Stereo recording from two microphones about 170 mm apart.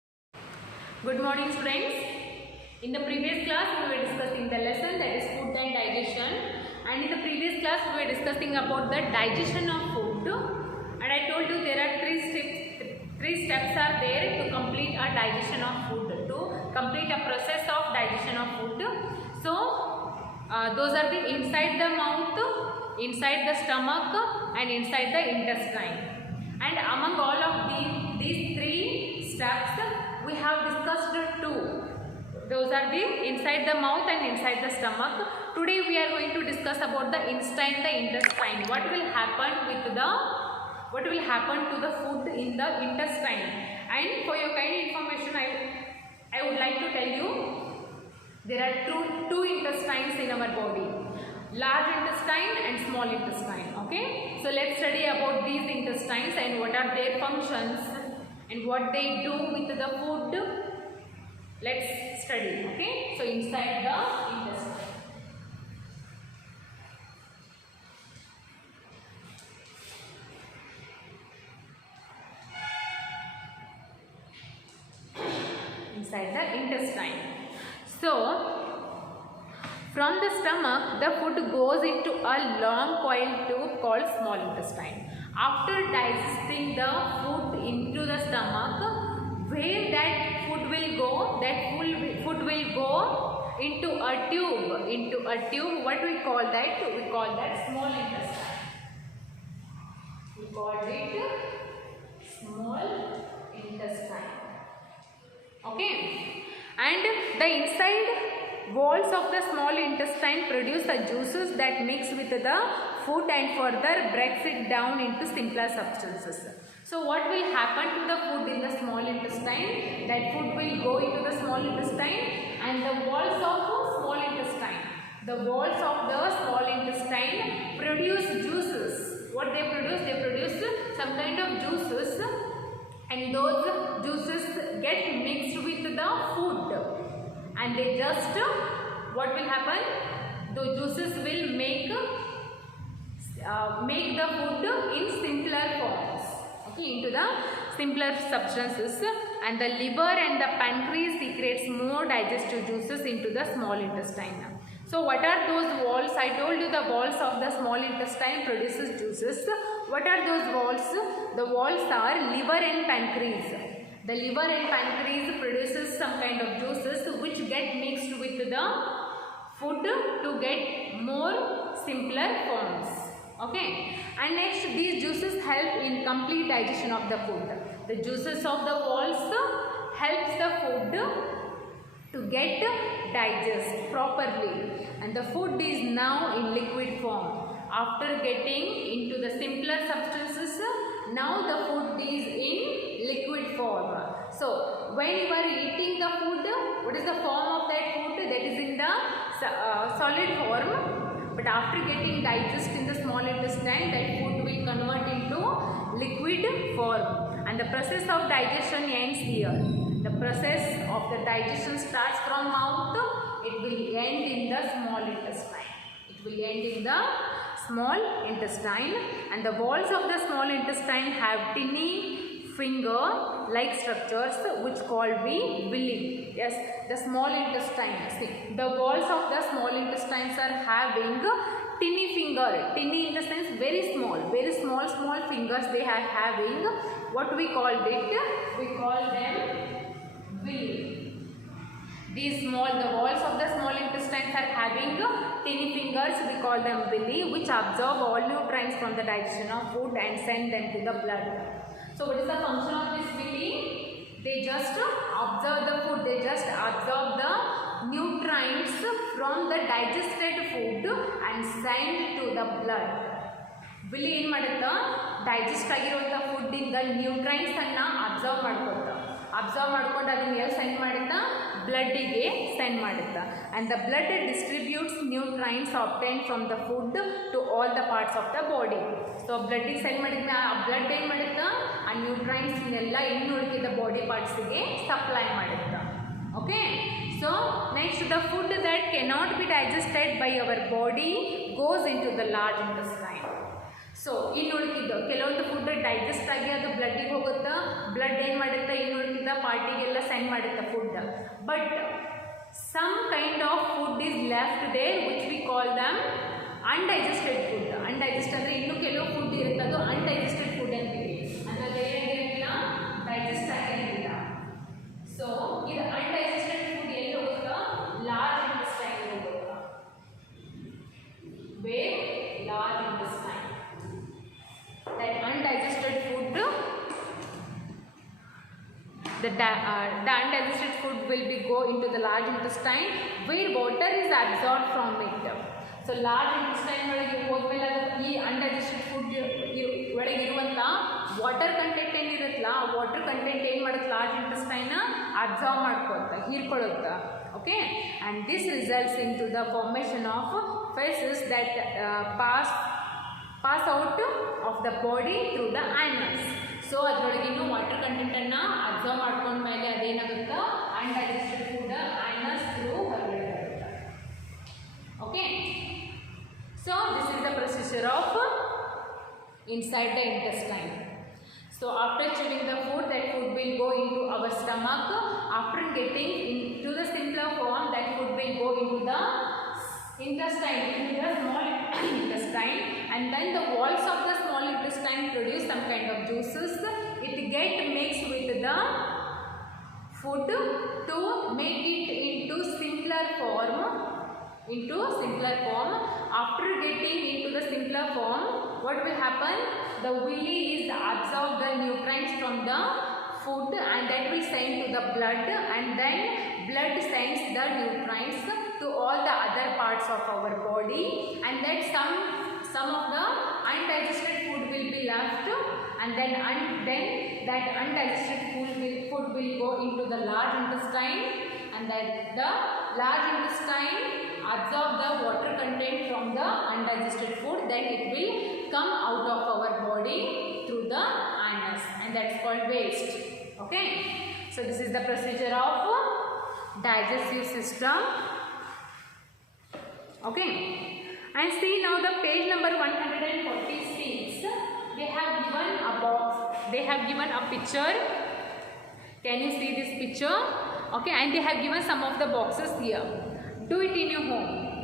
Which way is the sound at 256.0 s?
15° left (ahead or behind).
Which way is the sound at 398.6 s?
20° left (ahead or behind).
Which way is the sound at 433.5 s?
15° left (ahead or behind).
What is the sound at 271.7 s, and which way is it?
A woman's voice, 10° left (ahead or behind).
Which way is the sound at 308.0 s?
15° left (ahead or behind).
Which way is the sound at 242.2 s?
5° left (ahead or behind).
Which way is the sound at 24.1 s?
5° left (ahead or behind).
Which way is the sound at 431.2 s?
25° left (ahead or behind).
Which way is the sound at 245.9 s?
10° left (ahead or behind).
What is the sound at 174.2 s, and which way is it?
A woman's voice, 15° left (ahead or behind).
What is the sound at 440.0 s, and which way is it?
A woman's voice, 15° left (ahead or behind).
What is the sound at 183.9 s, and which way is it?
A woman's voice, 15° left (ahead or behind).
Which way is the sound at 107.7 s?
15° left (ahead or behind).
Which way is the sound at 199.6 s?
15° left (ahead or behind).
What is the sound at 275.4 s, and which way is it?
A woman's voice, 15° left (ahead or behind).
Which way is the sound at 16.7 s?
10° left (ahead or behind).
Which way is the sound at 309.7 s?
25° left (ahead or behind).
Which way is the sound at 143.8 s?
10° left (ahead or behind).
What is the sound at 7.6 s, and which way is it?
A woman's voice, 5° left (ahead or behind).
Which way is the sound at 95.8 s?
15° left (ahead or behind).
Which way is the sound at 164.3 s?
20° left (ahead or behind).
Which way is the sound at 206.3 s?
10° left (ahead or behind).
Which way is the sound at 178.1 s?
5° left (ahead or behind).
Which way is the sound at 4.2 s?
15° left (ahead or behind).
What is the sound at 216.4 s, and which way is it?
A woman's voice, 20° left (ahead or behind).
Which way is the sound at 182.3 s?
15° left (ahead or behind).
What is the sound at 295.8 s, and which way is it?
A woman's voice, 15° left (ahead or behind).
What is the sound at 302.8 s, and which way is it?
A woman's voice, 10° left (ahead or behind).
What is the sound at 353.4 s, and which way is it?
A woman's voice, 20° left (ahead or behind).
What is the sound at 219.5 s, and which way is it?
A woman's voice, 15° left (ahead or behind).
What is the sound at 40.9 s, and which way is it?
A woman's voice, 10° left (ahead or behind).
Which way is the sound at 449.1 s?
10° left (ahead or behind).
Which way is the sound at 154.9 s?
5° left (ahead or behind).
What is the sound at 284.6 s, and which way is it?
A woman's voice, 15° left (ahead or behind).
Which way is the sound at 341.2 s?
20° left (ahead or behind).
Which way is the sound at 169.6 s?
5° left (ahead or behind).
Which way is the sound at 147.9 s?
5° left (ahead or behind).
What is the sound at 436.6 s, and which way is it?
A woman's voice, 25° left (ahead or behind).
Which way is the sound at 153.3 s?
10° left (ahead or behind).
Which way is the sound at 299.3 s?
15° left (ahead or behind).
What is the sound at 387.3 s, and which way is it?
A woman's voice, 15° left (ahead or behind).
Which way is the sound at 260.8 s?
15° left (ahead or behind).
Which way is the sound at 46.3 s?
15° left (ahead or behind).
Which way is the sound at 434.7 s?
15° left (ahead or behind).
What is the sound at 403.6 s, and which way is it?
A woman's voice, 20° left (ahead or behind).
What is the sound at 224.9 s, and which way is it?
A woman's voice, 10° left (ahead or behind).